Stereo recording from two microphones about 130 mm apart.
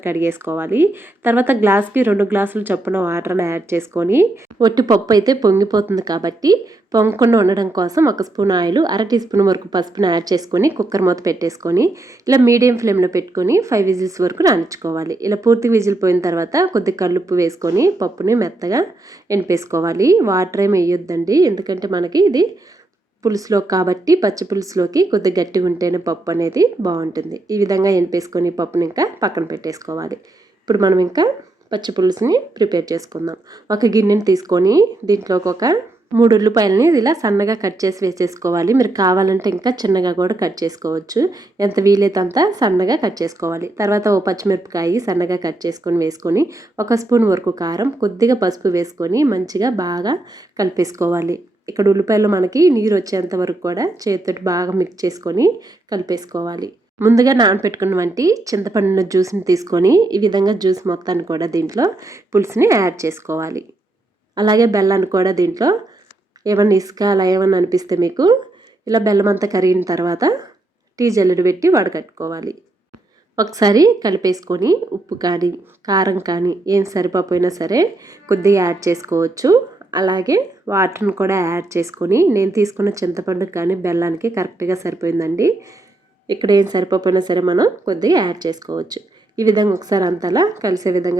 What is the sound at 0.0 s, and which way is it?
A woman's voice, 20° right (ahead or behind).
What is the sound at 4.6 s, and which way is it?
A woman's voice, 30° right (ahead or behind).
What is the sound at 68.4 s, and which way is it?
Speech, 25° right (ahead or behind).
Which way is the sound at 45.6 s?
30° right (ahead or behind).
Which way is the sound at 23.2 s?
25° right (ahead or behind).